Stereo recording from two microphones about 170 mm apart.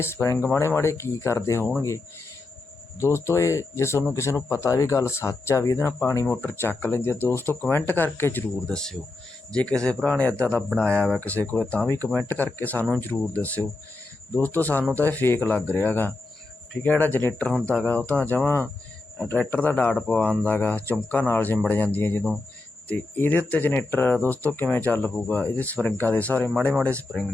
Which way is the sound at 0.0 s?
15° left (ahead or behind).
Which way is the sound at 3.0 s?
15° left (ahead or behind).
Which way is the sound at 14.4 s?
10° left (ahead or behind).